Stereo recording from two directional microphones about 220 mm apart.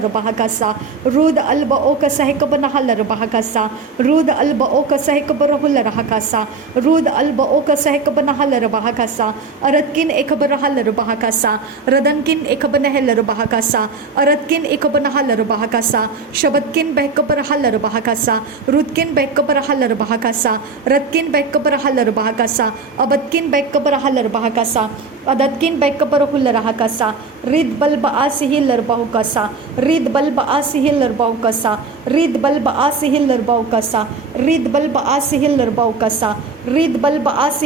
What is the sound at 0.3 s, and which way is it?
A woman's voice, 35° right (ahead or behind).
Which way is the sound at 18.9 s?
45° right (ahead or behind).